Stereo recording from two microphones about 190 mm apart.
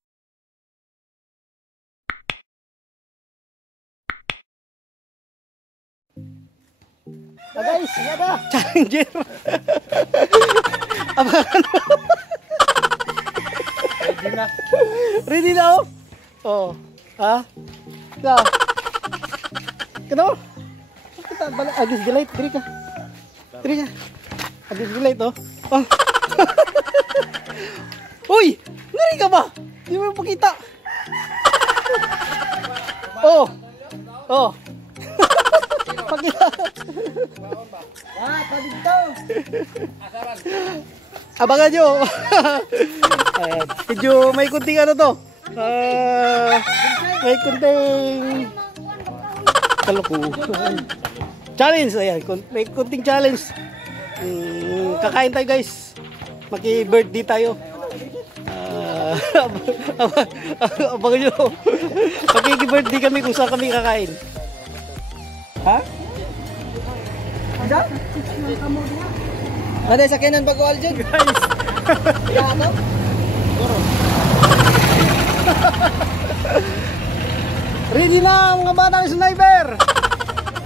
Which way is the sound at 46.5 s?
65° left (ahead or behind).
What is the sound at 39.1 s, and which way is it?
Speech, centre (ahead or behind).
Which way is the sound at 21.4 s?
5° right (ahead or behind).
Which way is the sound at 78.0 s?
25° left (ahead or behind).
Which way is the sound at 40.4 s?
10° right (ahead or behind).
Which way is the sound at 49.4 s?
Centre (ahead or behind).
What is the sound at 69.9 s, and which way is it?
Speech, 40° left (ahead or behind).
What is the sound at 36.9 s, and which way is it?
Speech, 20° right (ahead or behind).